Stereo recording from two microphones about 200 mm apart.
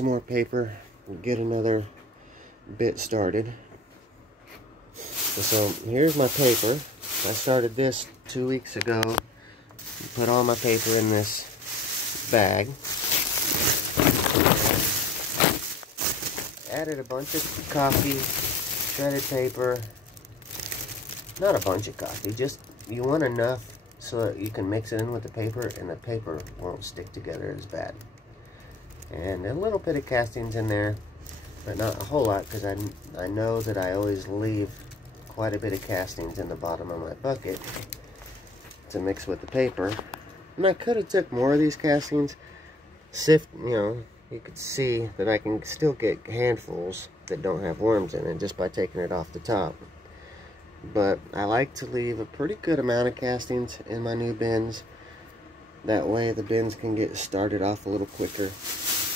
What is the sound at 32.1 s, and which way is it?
Speech, 15° left (ahead or behind).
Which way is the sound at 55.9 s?
25° right (ahead or behind).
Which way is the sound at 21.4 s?
10° left (ahead or behind).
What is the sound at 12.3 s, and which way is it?
Speech, 35° left (ahead or behind).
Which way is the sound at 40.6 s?
25° right (ahead or behind).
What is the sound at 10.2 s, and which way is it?
Speech, 30° left (ahead or behind).